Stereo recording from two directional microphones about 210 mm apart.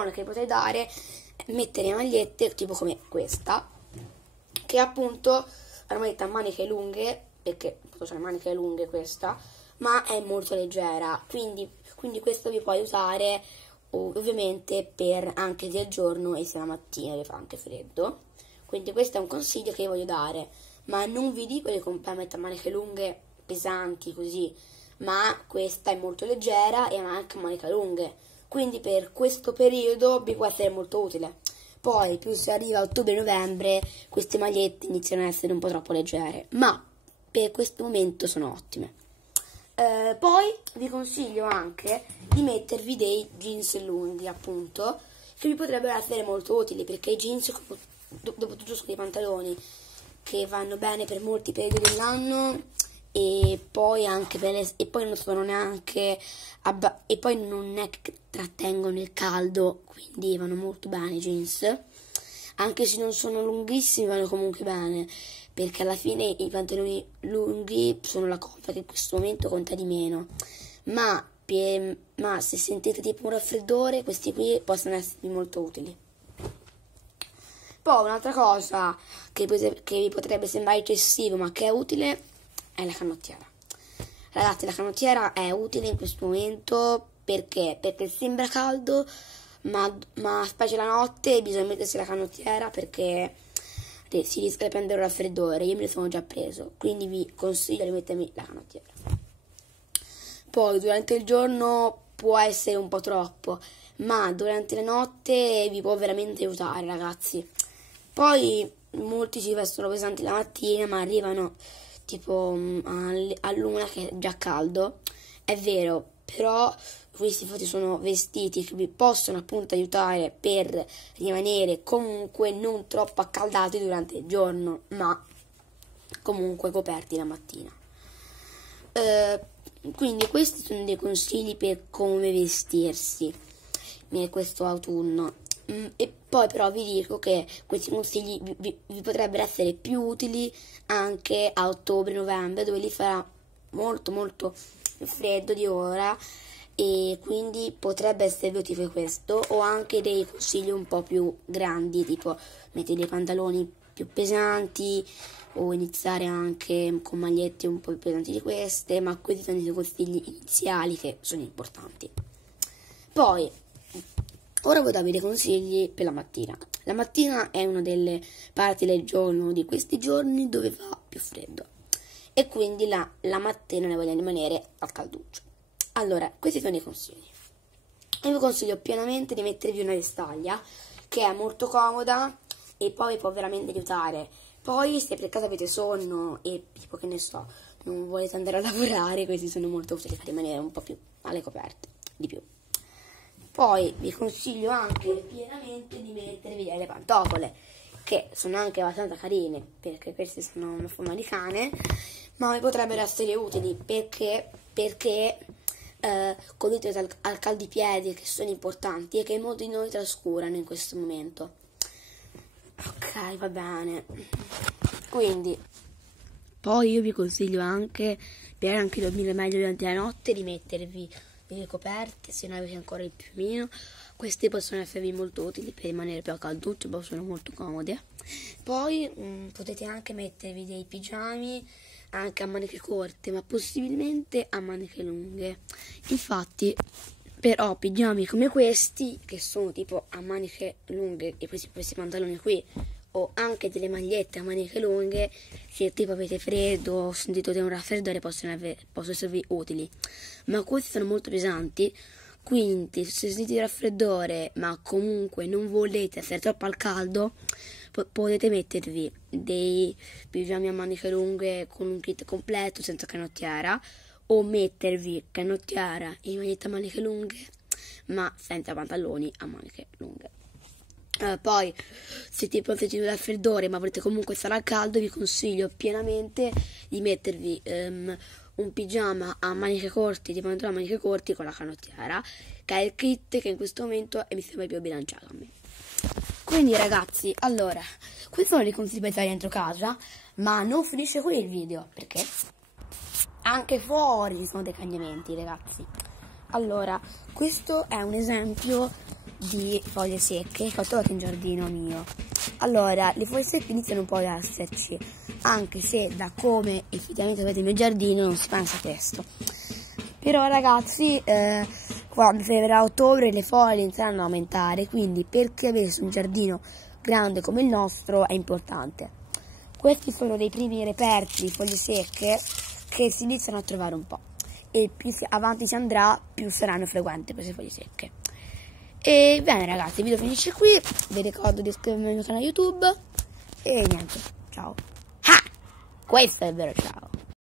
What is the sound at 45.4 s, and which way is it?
Speech, 10° left (ahead or behind).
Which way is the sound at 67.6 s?
5° left (ahead or behind).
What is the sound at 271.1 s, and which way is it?
Speech, centre (ahead or behind).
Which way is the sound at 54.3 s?
Centre (ahead or behind).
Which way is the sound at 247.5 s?
Centre (ahead or behind).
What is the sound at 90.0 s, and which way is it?
A woman's voice, 5° left (ahead or behind).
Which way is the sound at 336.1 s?
10° left (ahead or behind).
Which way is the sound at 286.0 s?
5° right (ahead or behind).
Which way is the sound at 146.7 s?
Centre (ahead or behind).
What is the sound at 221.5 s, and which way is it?
Speech, 25° left (ahead or behind).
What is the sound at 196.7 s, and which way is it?
Speech, 15° right (ahead or behind).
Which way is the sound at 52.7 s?
10° left (ahead or behind).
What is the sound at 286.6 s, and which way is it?
A woman's voice, 5° right (ahead or behind).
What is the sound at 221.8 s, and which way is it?
A woman's voice, 5° left (ahead or behind).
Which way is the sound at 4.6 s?
5° left (ahead or behind).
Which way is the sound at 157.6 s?
Centre (ahead or behind).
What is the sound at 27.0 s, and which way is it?
Speech, 25° left (ahead or behind).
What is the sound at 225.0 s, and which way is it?
Speech, 5° left (ahead or behind).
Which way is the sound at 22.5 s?
5° left (ahead or behind).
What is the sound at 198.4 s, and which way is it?
Speech, 60° right (ahead or behind).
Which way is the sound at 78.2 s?
5° right (ahead or behind).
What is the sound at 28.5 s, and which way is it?
Speech, 5° left (ahead or behind).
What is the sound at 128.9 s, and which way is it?
A woman's voice, centre (ahead or behind).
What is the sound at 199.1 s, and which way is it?
Speech, 5° right (ahead or behind).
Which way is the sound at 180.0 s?
Centre (ahead or behind).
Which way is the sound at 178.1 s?
Centre (ahead or behind).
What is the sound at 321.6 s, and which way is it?
A woman's voice, 10° left (ahead or behind).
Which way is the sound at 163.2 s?
5° left (ahead or behind).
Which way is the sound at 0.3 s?
Centre (ahead or behind).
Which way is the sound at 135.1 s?
Centre (ahead or behind).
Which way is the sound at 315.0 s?
15° left (ahead or behind).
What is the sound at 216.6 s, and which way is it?
A woman's voice, 5° left (ahead or behind).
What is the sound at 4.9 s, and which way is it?
A woman's voice, 5° left (ahead or behind).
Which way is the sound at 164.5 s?
15° left (ahead or behind).